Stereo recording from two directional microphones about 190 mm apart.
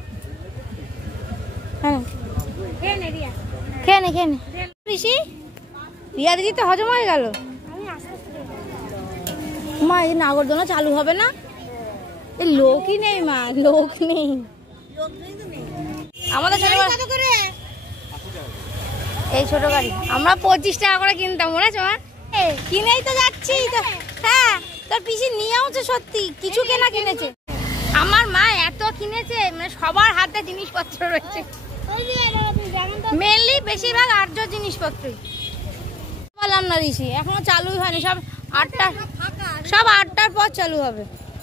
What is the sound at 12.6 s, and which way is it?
A woman's voice, 35° left (ahead or behind).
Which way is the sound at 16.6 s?
50° right (ahead or behind).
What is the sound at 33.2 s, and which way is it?
A child's voice, centre (ahead or behind).